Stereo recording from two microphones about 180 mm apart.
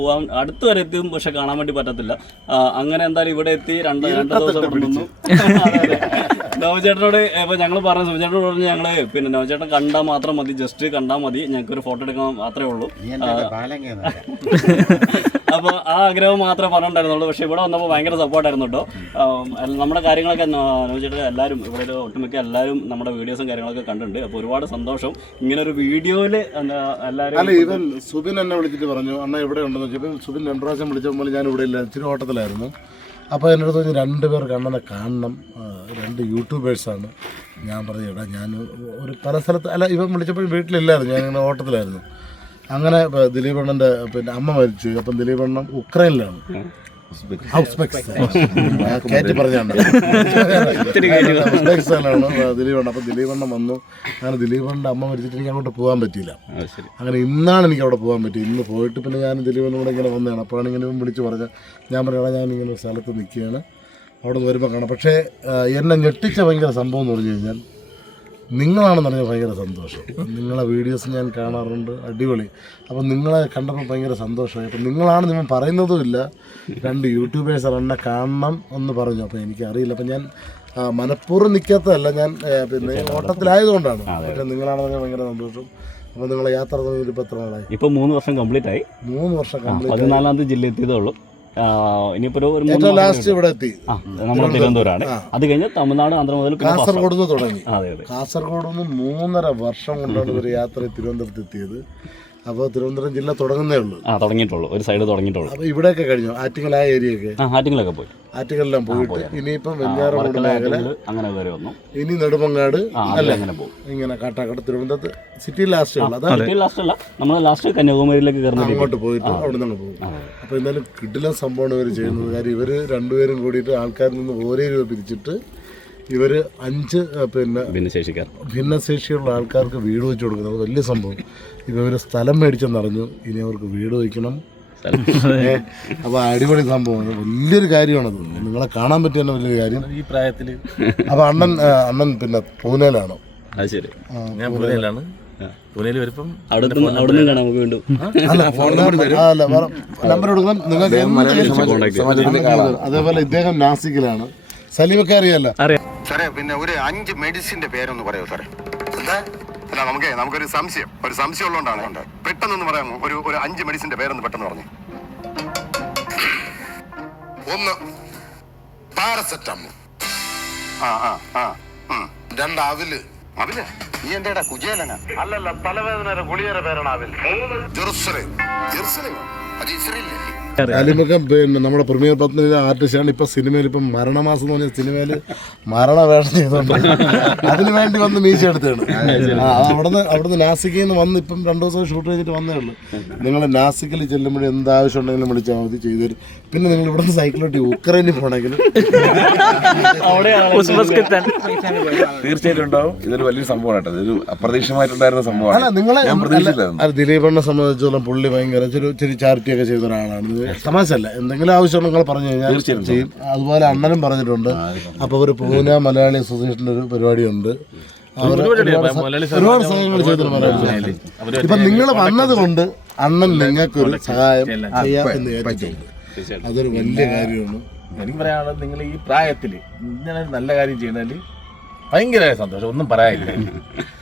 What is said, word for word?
പോകാൻ അടുത്ത് വരെ എത്തിയും പക്ഷെ കാണാൻ വേണ്ടി പറ്റത്തില്ല. അങ്ങനെ എന്തായാലും ഇവിടെ എത്തി രണ്ട് രണ്ട് ദിവസം കൊണ്ടുവന്നു. നവചേട്ടനോട് ഇപ്പോൾ ഞങ്ങൾ പറഞ്ഞു, സുചേട്ടനോട് പറഞ്ഞ് ഞങ്ങൾ പിന്നെ നവചേട്ടൻ കണ്ടാൽ മാത്രം മതി, ജസ്റ്റ് കണ്ടാൽ മതി, ഞങ്ങൾക്ക് ഒരു ഫോട്ടോ എടുക്കാൻ മാത്രമേ ഉള്ളൂ. അപ്പോൾ ആ ആഗ്രഹം മാത്രമേ പറഞ്ഞിട്ടുണ്ടായിരുന്നുള്ളൂ. പക്ഷേ ഇവിടെ വന്നപ്പോൾ ഭയങ്കര സപ്പോർട്ടായിരുന്നു കേട്ടോ. നമ്മുടെ കാര്യങ്ങളൊക്കെ നവചേട്ടൻ എല്ലാവരും ഇവിടെ ഒരു ഒട്ടുമിക്ക എല്ലാവരും നമ്മുടെ വീഡിയോസും കാര്യങ്ങളൊക്കെ കണ്ടിട്ടുണ്ട്. അപ്പോൾ ഒരുപാട് സന്തോഷം ഇങ്ങനെ ഒരു വീഡിയോയിൽ എല്ലാവരും. ഇവൻ സുബിൻ എന്നെ വിളിച്ചിട്ട് പറഞ്ഞു, അണ്ണ ഇവിടെ ഉണ്ടെന്ന് വെച്ചപ്പോൾ സുബിൻ രണ്ട് പ്രാവശ്യം വിളിച്ചപ്പോൾ ഞാൻ ഇവിടെ ഇല്ല, ഇച്ചിരി ഓട്ടത്തിലായിരുന്നു. അപ്പോൾ എൻ്റെ അടുത്ത് പറഞ്ഞ് രണ്ടുപേർ കണ്ണനെ കാണണം, രണ്ട് യൂട്യൂബേഴ്സാണ്. ഞാൻ പറഞ്ഞു എടാ ഞാൻ ഒരു പല സ്ഥലത്ത് അല്ല, ഇവൻ വിളിച്ചപ്പോഴും വീട്ടിലില്ലായിരുന്നു, ഞാനിങ്ങനെ ഓട്ടത്തിലായിരുന്നു. അങ്ങനെ ദിലീപണ്ണൻ്റെ പിന്നെ അമ്മ മരിച്ചു. അപ്പം ദിലീപണ്ണൻ ഉക്രൈനിലാണ്, കയറ്റി പറഞ്ഞാണ് ദിലീപണ്ണൻ. അപ്പം ദിലീപണ്ണൻ വന്നു. അങ്ങനെ ദിലീപണ്ണൻ്റെ അമ്മ മരിച്ചിട്ട് എനിക്ക് അങ്ങോട്ട് പോകാൻ പറ്റിയില്ല. അങ്ങനെ ഇന്നാണ് എനിക്ക് അവിടെ പോകാൻ പറ്റി. ഇന്ന് പോയിട്ട് പിന്നെ ഞാൻ ദിലീപണ്ണൂടെ ഇങ്ങനെ വന്നതാണ്. അപ്പോഴാണ് ഇങ്ങനെ വിളിച്ച് പറഞ്ഞത്. ഞാൻ പറഞ്ഞാൽ ഞാനിങ്ങനെ സ്ഥലത്ത് നിൽക്കുകയാണ്, അവിടെ നിന്ന് വരുമ്പോൾ കാണാം. പക്ഷേ എന്നെ ഞെട്ടിച്ച ഭയങ്കര സംഭവം എന്ന് പറഞ്ഞു കഴിഞ്ഞാൽ നിങ്ങളാണെന്ന് പറഞ്ഞാൽ ഭയങ്കര സന്തോഷം. നിങ്ങളെ വീഡിയോസ് ഞാൻ കാണാറുണ്ട്, അടിപൊളി. അപ്പം നിങ്ങളെ കണ്ടപ്പോൾ ഭയങ്കര സന്തോഷമായി. അപ്പം നിങ്ങളാണ് നിങ്ങൾ പറയുന്നതുമില്ല, രണ്ട് യൂട്യൂബേഴ്സ് എന്നെ കാണണം എന്ന് പറഞ്ഞു. അപ്പോൾ എനിക്കറിയില്ല. അപ്പം ഞാൻ മനഃപൂർവ്വം നിൽക്കാത്തതല്ല, ഞാൻ പിന്നെ ഓട്ടത്തിലായതുകൊണ്ടാണ്. പക്ഷേ നിങ്ങളാണെന്ന് പറഞ്ഞാൽ ഭയങ്കര സന്തോഷം. അപ്പോൾ നിങ്ങളെ യാത്ര തുടങ്ങിയിട്ട് ഇപ്പോൾ എത്ര നാളായി? ഇപ്പോൾ മൂന്ന് വർഷം കംപ്ലീറ്റ് ആയി. മൂന്ന് വർഷം കംപ്ലീറ്റ്. പതിനാലാം തീയതി ജില്ലയിൽ എത്തിയതേ ഉള്ളൂ. ഇനിയിപ്പോൾ ഒരു ലാസ്റ്റ് ഇവിടെ എത്തി നമ്മുടെ തിരുവനന്തപുരമാണ്. അത് കഴിഞ്ഞ് തമിഴ്നാട്, ആന്ധ്ര മുതൽ കാസർഗോഡ് നിന്ന് തുടങ്ങി. അതെ അതെ കാസർഗോഡ് നിന്ന് മൂന്നര വർഷം കൊണ്ടാണ് ഒരു യാത്ര തിരുവനന്തപുരത്ത് എത്തിയത്. അപ്പോൾ തിരുവനന്തപുരം ജില്ല തുടങ്ങുന്നേ ഉള്ളൂ. ആ തുടങ്ങിയിട്ടുള്ളൂ, ഒരു സൈഡ് തുടങ്ങിയിട്ടുള്ളൂ. അപ്പോൾ ഇവിടെയൊക്കെ കഴിഞ്ഞു, ആറ്റിങ്ങൽ ആ ഏരിയയൊക്കെ ആറ്റിങ്ങലൊക്കെ പോയി, ആറ്റിങ്ങലെല്ലാം പോയിട്ട് ഇനിയിപ്പം വെഞ്ഞാറമൂട് മേഖല അങ്ങനെ കയറി വന്നു. ഇനി നെടുമങ്ങാട് അല്ല അങ്ങനെ പോകും, ഇങ്ങനെ കാട്ടാക്കട തിരുവനന്തപുരത്ത് സിറ്റി ലാസ്റ്റ് ഉള്ളൂ. അതാണ് ലാസ്റ്റ് അല്ല, നമ്മൾ ലാസ്റ്റ് കന്യാകുമാരിയിലേക്ക് കയറുന്ന അങ്ങോട്ട് പോയിട്ട് അവിടെ നിന്ന് പോകും. അപ്പോൾ എന്തായാലും കിടിലൻ സംഭവമാണ് ഇവർ ചെയ്യുന്നത്. കാര്യം ഇവർ രണ്ടുപേരും കൂടിയിട്ട് ആൾക്കാരിൽ നിന്ന് ഓരോ രൂപ പിരിച്ചിട്ട് ഇവർ അഞ്ച് പിന്നെ ഭിന്നശേഷിക്കാർ ഭിന്നശേഷിയുള്ള ആൾക്കാർക്ക് വീട് വെച്ച് കൊടുക്കുന്നത് വലിയ സംഭവം. ഇപ്പോൾ ഇവർ സ്ഥലം മേടിച്ചെന്നറിഞ്ഞു, ഇനി അവർക്ക് വീട് വയ്ക്കണം. അപ്പോൾ അടിപൊളി സംഭവമാണ്, വലിയൊരു കാര്യമാണത്. നിങ്ങളെ കാണാൻ പറ്റിയ തന്നെ വലിയൊരു കാര്യം ഈ പ്രായത്തിൽ. അപ്പോൾ അണ്ണൻ അണ്ണൻ പിന്നെ പൂനെയിലാണോ? അത് ശരി, ഞാൻ പൂനെയിലാണ്. പൂനെയിൽ വരുമ്പം അവിടെ നിന്ന് കാണാം നമുക്ക് വീണ്ടും. അല്ല നമ്പർ കൊടുക്കാൻ നിങ്ങൾക്ക്. അതേപോലെ ഇദ്ദേഹം നാസിക്കിലാണ്. സലീമൊക്കെ അറിയാലോ? സാറേ പിന്നെ ഒരു അഞ്ച് മെഡിസിന്റെ പേരൊന്ന് പറയോ സാറേ? അല്ല നമുക്ക് നമുക്കൊരു സംശയം ഒരു സംശയം ഉള്ളതുകൊണ്ടാണ്. പെട്ടെന്നൊന്ന് പറയാമോ? ഒരു ഒരു അഞ്ച് മെഡിസിന്റെ പേരൊന്ന് പെട്ടെന്ന് പറഞ്ഞു. ഒന്ന് പാരസെറ്റമോൾ, ആ ആ ആ രണ്ട് അവില്. അവില്? നീ എന്താ കുജേലനാ? അല്ലല്ല, തലവേദന ഗുളിയുടെ പേരാണ് അവിൽ. ജെറുസലേം. ജെറുസലേമോ? അത് ഇസ്രയേലിലല്ലേ? അലിമുഖം പിന്നെ നമ്മുടെ പ്രീമിയർ പത്നിയിലെ ആർട്ടിസ്റ്റാണ്. ഇപ്പം സിനിമയിൽ ഇപ്പം മരണമാസം എന്ന് പറഞ്ഞ സിനിമയിൽ മരണവേഷം ചെയ്തോണ്ട് അതിന് വേണ്ടി വന്ന് മീശ എടുത്തതാണ്. അവിടുന്ന് അവിടുന്ന് നാസിക്കിൽ നിന്ന് വന്ന് ഇപ്പം രണ്ടു ദിവസം ഷൂട്ട് ചെയ്തിട്ട് വന്നേ ഉള്ളൂ. നിങ്ങൾ നാസിക്കിൽ ചെല്ലുമ്പോൾ എന്താവശ്യം ഉണ്ടെങ്കിലും വിളിച്ചാൽ മതി, ചെയ്തു തരും. പിന്നെ നിങ്ങൾ ഇവിടുന്ന് സൈക്കിളോട്ടി ഉക്രൈനിൽ പോകണമെങ്കിലും തീർച്ചയായിട്ടും ഉണ്ടാവും. ഇതൊരു വലിയ സംഭവമാണ്, ഇതൊരു അപ്രതീക്ഷിതമായിട്ടുണ്ടായിരുന്ന സംഭവമാണ്. അല്ല നിങ്ങളെ അല്ല ദിലീപണ്ണെ സംബന്ധിച്ചോളം പുള്ളി ഭയങ്കര ചെറിയ ചാരിറ്റിയൊക്കെ ചെയ്ത ഒരാളാണ്. തമാശല്ല, എന്തെങ്കിലും ആവശ്യം നിങ്ങൾ പറഞ്ഞു കഴിഞ്ഞാൽ ചെയ്യും. അതുപോലെ അണ്ണനും പറഞ്ഞിട്ടുണ്ട്. അപ്പോൾ ഒരു പൂനെ മലയാളി അസോസിയേഷൻ്റെ ഒരു പരിപാടിയുണ്ട്. ഒരുപാട് സഹായങ്ങൾ ചെയ്തിട്ടുണ്ട് മലയാളി. ഇപ്പം നിങ്ങൾ വന്നത് കൊണ്ട് അണ്ണൻ നിങ്ങൾക്കൊരു സഹായം ചെയ്യാം എന്ന് വിചാരിച്ചിട്ടുണ്ട്. അതൊരു വലിയ കാര്യമാണ്. എനിക്ക് പറയാനുള്ളത്, നിങ്ങൾ ഈ പ്രായത്തിൽ ഇങ്ങനെ നല്ല കാര്യം ചെയ്യുന്നതിൽ ഭയങ്കര സന്തോഷം, ഒന്നും പറയാനില്ല.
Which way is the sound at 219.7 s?
35° left (ahead or behind).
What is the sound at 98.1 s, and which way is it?
A man's voice, 30° left (ahead or behind).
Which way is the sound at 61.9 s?
10° left (ahead or behind).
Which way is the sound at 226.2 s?
65° left (ahead or behind).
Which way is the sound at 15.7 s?
35° left (ahead or behind).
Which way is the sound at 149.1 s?
20° left (ahead or behind).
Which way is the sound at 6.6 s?
30° left (ahead or behind).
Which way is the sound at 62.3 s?
30° left (ahead or behind).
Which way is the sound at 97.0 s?
30° left (ahead or behind).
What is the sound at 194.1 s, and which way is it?
Speech, 20° left (ahead or behind).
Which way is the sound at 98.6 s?
15° left (ahead or behind).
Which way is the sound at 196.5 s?
45° left (ahead or behind).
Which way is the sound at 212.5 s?
25° left (ahead or behind).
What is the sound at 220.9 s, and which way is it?
Speech, centre (ahead or behind).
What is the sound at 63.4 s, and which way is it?
A man's voice, 90° left.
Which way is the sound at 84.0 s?
45° left (ahead or behind).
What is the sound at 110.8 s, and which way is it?
A man's voice, 25° left (ahead or behind).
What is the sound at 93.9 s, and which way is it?
A man's voice, 45° left (ahead or behind).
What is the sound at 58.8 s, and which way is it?
A man's voice, centre (ahead or behind).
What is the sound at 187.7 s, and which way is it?
Speech, 25° left (ahead or behind).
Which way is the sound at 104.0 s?
35° left (ahead or behind).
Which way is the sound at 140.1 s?
Centre (ahead or behind).